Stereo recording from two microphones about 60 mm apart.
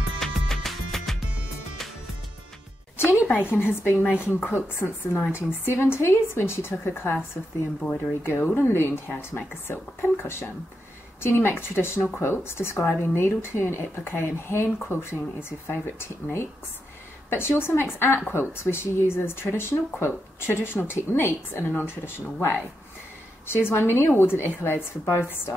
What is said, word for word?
Jenny Bacon has been making quilts since the nineteen seventies when she took a class with the Embroidery Guild and learned how to make a silk pincushion. Jenny makes traditional quilts, describing needle turn, applique and hand quilting as her favourite techniques, but she also makes art quilts where she uses traditional quilt, traditional techniques in a non-traditional way. She has won many awards and accolades for both styles.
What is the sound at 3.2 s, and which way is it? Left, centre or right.
A woman's voice, left.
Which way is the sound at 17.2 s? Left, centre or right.
Left.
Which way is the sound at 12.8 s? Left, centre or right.
Left.